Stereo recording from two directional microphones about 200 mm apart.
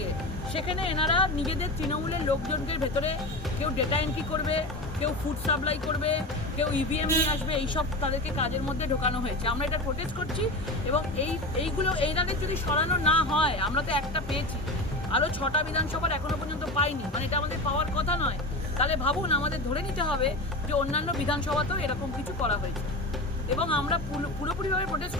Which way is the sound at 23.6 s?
30° left (ahead or behind).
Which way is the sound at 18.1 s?
30° left (ahead or behind).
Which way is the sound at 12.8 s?
30° left (ahead or behind).